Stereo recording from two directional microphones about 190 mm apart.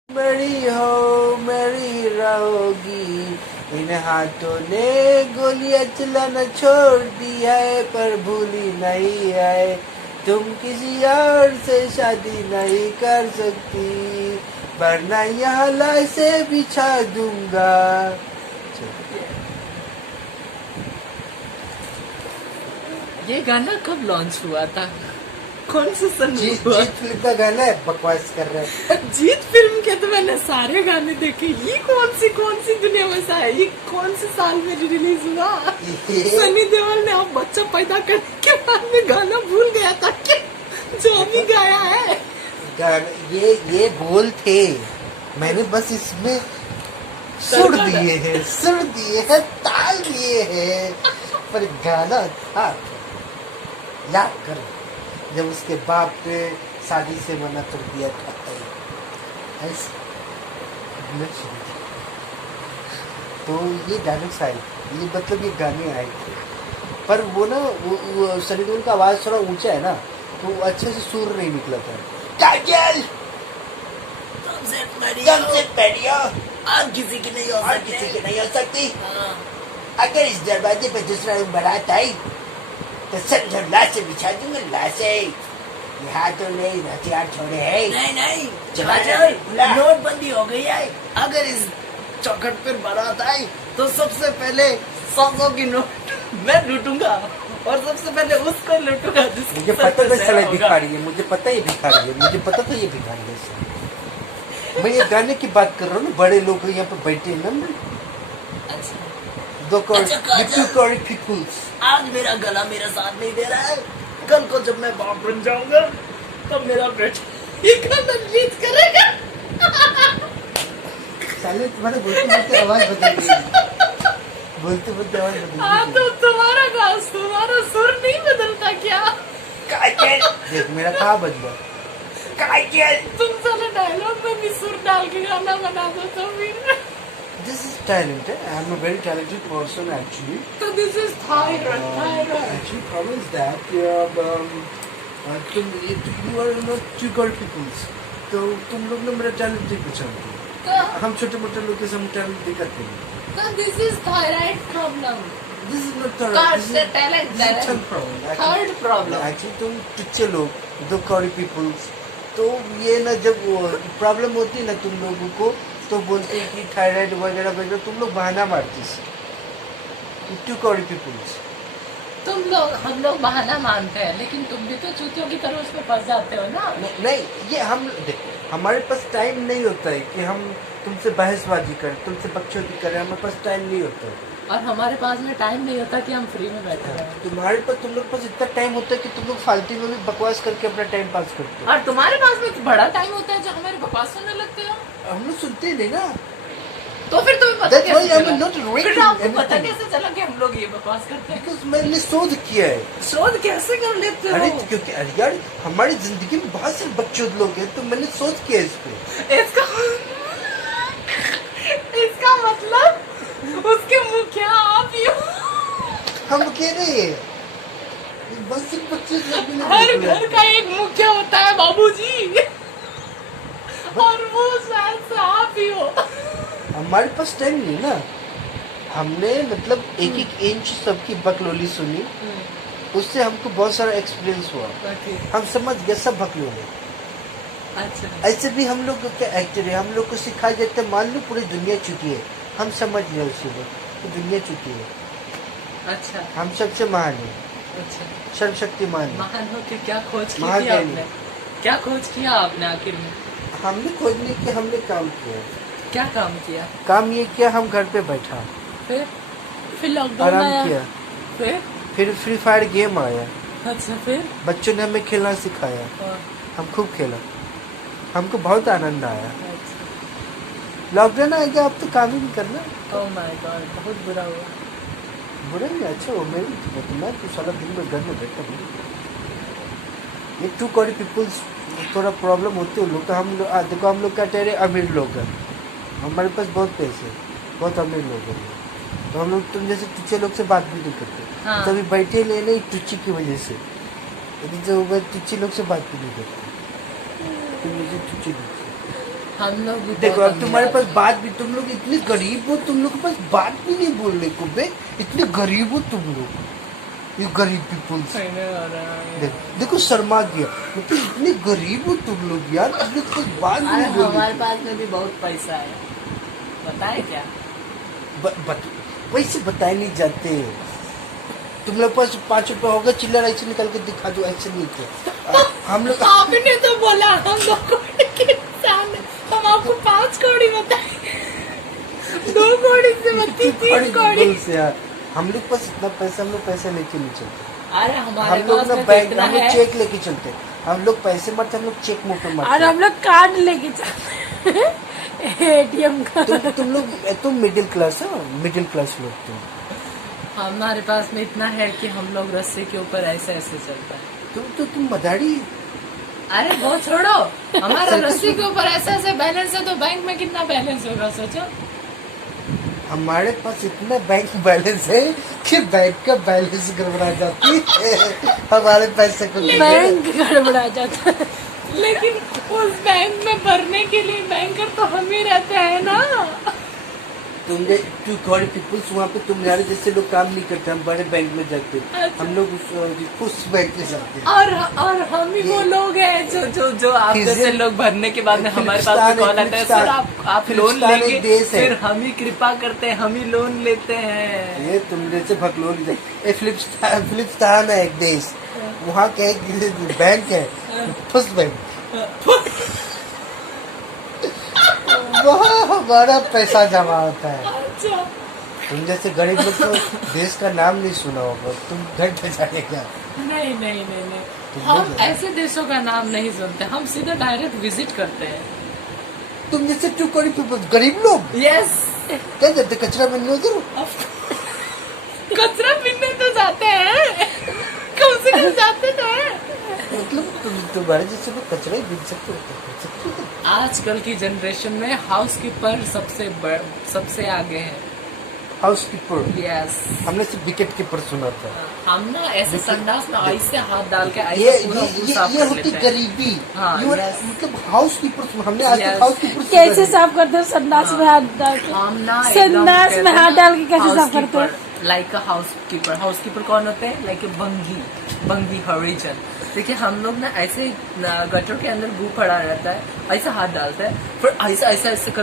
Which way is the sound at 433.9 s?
5° right (ahead or behind).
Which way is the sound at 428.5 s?
10° left (ahead or behind).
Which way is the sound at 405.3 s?
20° left (ahead or behind).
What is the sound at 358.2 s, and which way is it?
A woman's voice, 5° left (ahead or behind).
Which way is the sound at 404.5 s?
35° right (ahead or behind).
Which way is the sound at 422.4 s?
20° left (ahead or behind).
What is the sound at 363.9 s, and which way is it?
Speech, 10° left (ahead or behind).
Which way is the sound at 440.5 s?
25° left (ahead or behind).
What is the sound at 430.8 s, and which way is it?
A woman's voice, 10° left (ahead or behind).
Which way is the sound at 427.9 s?
15° right (ahead or behind).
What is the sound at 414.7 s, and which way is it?
A woman's voice, 35° right (ahead or behind).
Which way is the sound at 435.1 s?
5° left (ahead or behind).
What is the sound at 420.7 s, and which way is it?
Speech, 20° left (ahead or behind).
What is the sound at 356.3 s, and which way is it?
Speech, 15° left (ahead or behind).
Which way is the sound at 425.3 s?
5° left (ahead or behind).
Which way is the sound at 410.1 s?
20° left (ahead or behind).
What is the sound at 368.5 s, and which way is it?
Speech, 15° left (ahead or behind).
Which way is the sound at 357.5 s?
15° right (ahead or behind).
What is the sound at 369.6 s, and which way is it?
A woman's voice, centre (ahead or behind).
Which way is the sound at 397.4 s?
15° left (ahead or behind).